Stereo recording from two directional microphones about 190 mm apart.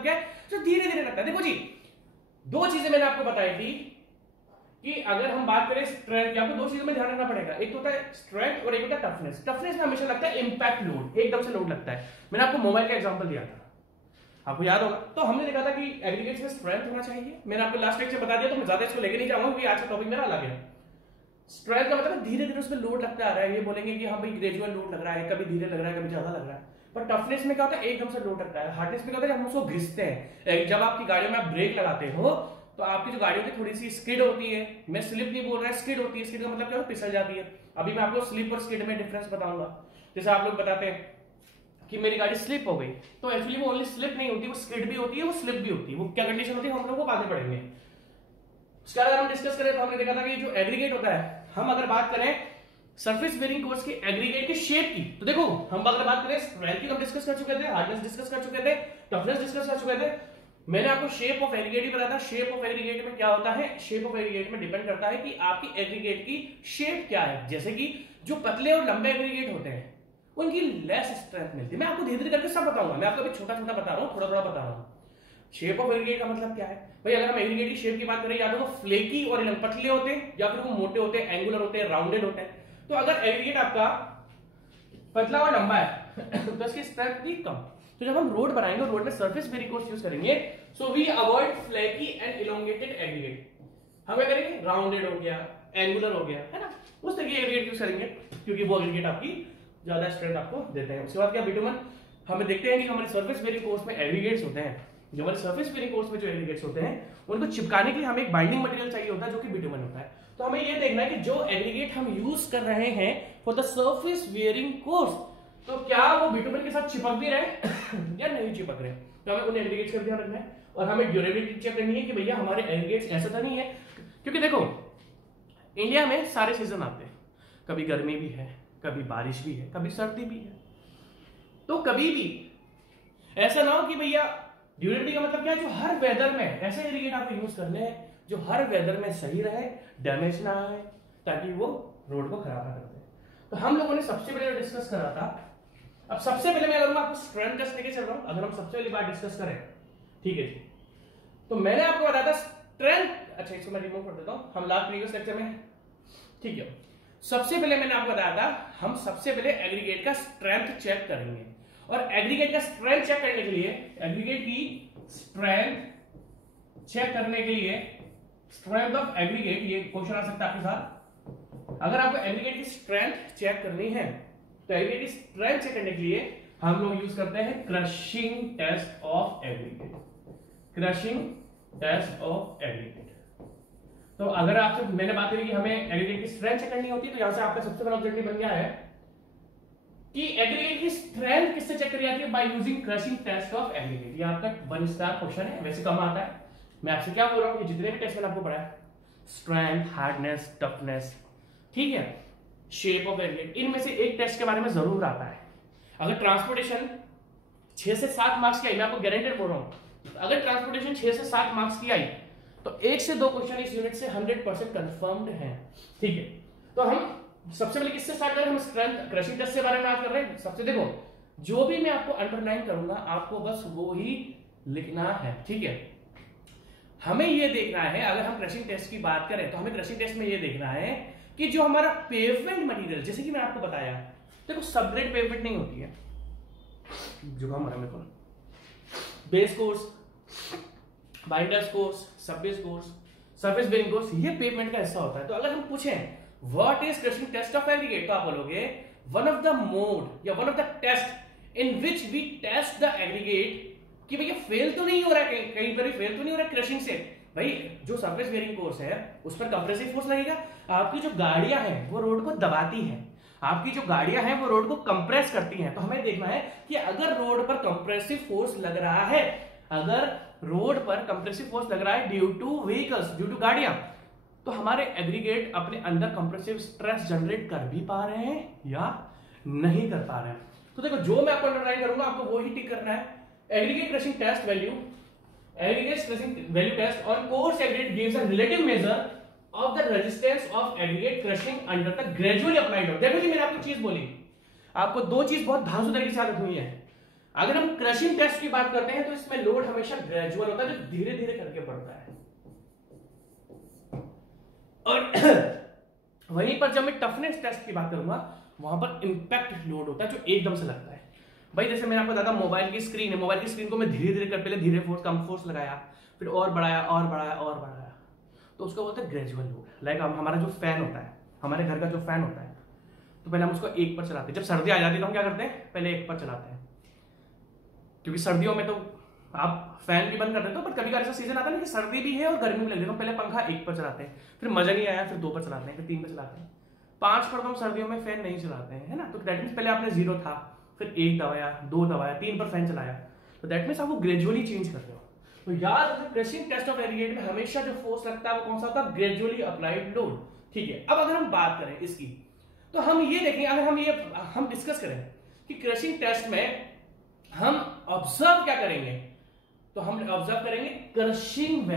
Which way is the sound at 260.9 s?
35° right (ahead or behind).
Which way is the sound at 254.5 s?
55° right (ahead or behind).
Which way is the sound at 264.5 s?
10° left (ahead or behind).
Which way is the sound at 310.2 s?
25° right (ahead or behind).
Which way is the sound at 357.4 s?
55° right (ahead or behind).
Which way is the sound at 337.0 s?
10° right (ahead or behind).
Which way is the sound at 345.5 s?
20° right (ahead or behind).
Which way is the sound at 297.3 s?
20° left (ahead or behind).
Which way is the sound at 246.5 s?
55° right (ahead or behind).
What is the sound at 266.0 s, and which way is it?
Speech, 30° right (ahead or behind).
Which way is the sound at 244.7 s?
35° right (ahead or behind).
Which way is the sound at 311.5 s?
10° left (ahead or behind).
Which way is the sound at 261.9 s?
20° right (ahead or behind).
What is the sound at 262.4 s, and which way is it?
Speech, centre (ahead or behind).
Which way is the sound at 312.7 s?
Centre (ahead or behind).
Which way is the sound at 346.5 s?
45° right (ahead or behind).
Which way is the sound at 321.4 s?
15° left (ahead or behind).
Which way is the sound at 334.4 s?
5° left (ahead or behind).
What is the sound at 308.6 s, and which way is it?
Speech, 35° right (ahead or behind).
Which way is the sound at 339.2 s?
15° right (ahead or behind).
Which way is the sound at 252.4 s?
55° right (ahead or behind).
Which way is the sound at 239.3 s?
35° right (ahead or behind).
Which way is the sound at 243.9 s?
15° right (ahead or behind).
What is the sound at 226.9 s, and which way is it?
A woman's voice, 60° right (ahead or behind).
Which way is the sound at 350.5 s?
55° right (ahead or behind).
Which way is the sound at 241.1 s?
25° left (ahead or behind).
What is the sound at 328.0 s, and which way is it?
Speech, 5° left (ahead or behind).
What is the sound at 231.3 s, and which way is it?
A woman's voice, 55° right (ahead or behind).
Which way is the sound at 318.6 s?
5° left (ahead or behind).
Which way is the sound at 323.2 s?
10° right (ahead or behind).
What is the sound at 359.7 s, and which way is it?
Speech, 55° right (ahead or behind).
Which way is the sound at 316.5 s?
Centre (ahead or behind).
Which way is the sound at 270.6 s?
5° right (ahead or behind).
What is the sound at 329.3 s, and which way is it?
A woman's voice, 15° right (ahead or behind).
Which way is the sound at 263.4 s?
15° right (ahead or behind).